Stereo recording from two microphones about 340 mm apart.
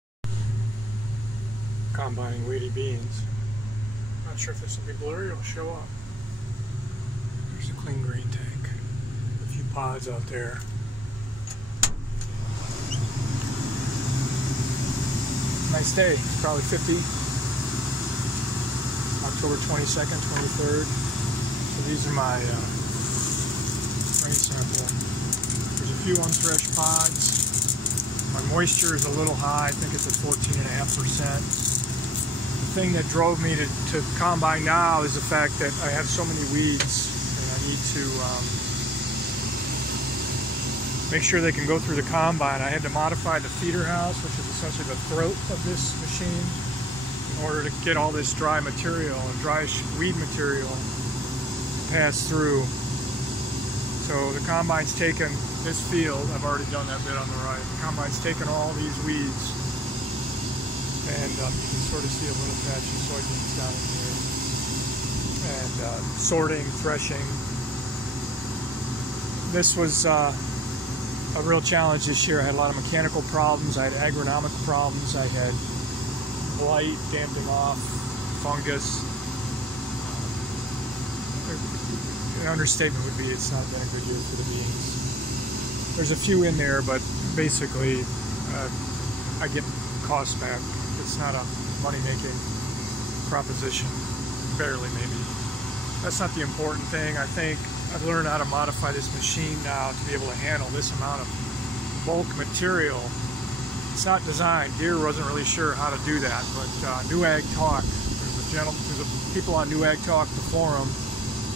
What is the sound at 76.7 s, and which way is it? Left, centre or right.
Speech, right.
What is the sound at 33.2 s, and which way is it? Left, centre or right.
Speech, centre.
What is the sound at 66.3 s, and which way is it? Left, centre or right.
Speech, centre.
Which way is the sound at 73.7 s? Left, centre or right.
Right.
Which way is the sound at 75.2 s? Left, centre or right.
Right.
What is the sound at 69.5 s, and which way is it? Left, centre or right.
Speech, centre.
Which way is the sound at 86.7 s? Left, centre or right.
Centre.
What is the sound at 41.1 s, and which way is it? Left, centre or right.
Speech, centre.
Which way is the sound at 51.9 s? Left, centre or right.
Right.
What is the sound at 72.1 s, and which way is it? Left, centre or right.
Speech, centre.